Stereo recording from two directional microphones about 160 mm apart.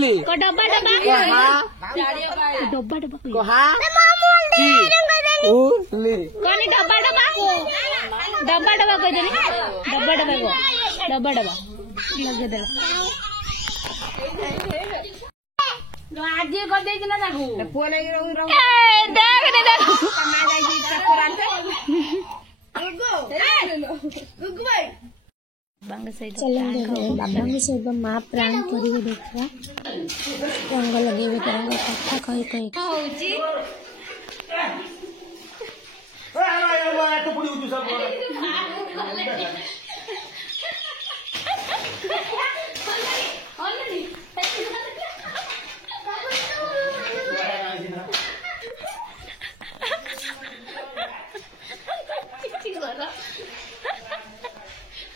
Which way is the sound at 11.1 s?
40° left (ahead or behind).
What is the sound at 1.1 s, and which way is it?
A woman's voice, 50° right (ahead or behind).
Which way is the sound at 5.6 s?
30° right (ahead or behind).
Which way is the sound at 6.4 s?
50° left (ahead or behind).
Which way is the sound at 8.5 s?
50° left (ahead or behind).